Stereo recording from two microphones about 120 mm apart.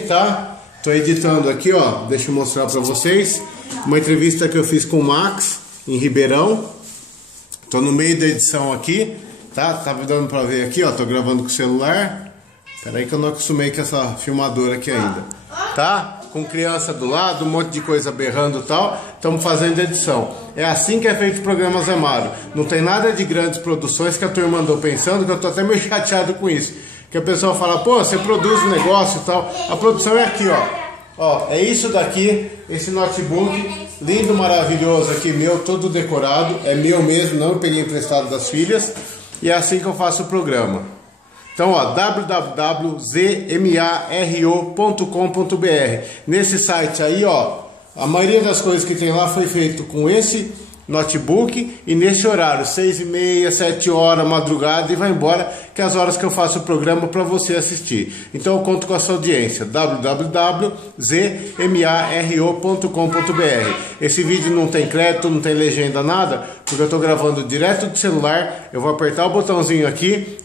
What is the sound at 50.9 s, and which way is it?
A man's voice, 15° left (ahead or behind).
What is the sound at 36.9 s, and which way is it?
A man's voice, 70° left (ahead or behind).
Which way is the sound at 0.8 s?
75° left (ahead or behind).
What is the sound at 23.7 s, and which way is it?
A man's voice, 15° left (ahead or behind).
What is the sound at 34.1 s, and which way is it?
A man's voice, 45° left (ahead or behind).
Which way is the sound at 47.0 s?
35° left (ahead or behind).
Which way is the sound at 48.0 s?
50° left (ahead or behind).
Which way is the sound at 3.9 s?
90° left.